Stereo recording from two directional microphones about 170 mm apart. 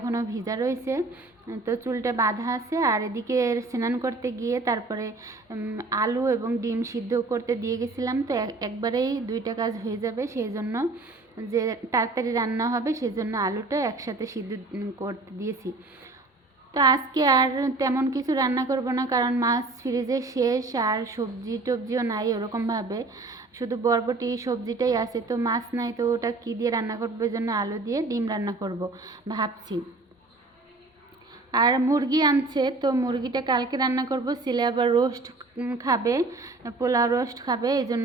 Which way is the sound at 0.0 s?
20° right (ahead or behind).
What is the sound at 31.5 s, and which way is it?
A woman's voice, 20° right (ahead or behind).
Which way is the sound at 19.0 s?
20° right (ahead or behind).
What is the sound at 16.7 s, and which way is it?
A woman's voice, 20° right (ahead or behind).